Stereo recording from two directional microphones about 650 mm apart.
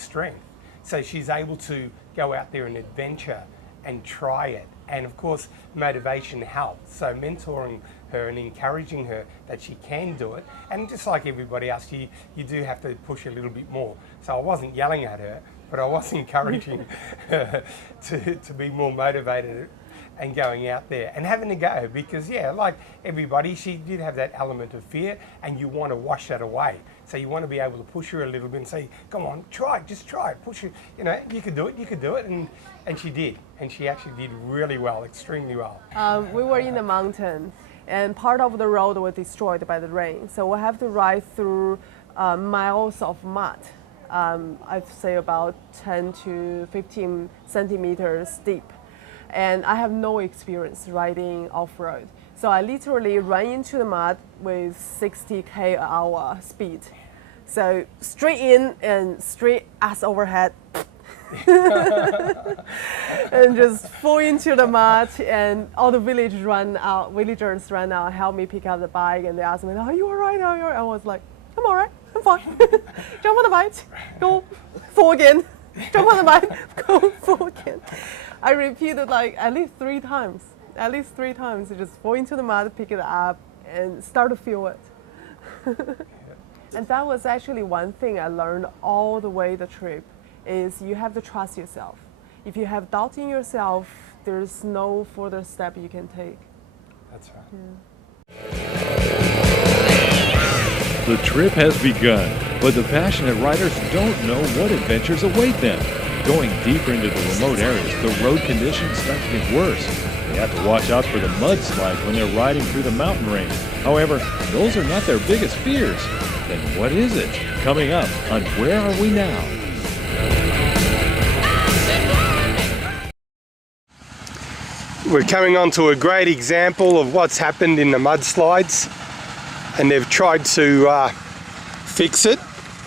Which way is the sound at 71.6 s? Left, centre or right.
Right.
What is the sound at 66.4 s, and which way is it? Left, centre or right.
Speech, right.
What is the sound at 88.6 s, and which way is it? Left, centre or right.
A woman's voice, right.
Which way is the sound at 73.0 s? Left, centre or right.
Right.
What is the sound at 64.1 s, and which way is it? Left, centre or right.
A woman's voice, right.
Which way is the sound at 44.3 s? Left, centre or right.
Right.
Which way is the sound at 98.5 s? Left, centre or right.
Centre.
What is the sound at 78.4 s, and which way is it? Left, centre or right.
A woman's voice, right.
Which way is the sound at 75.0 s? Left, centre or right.
Right.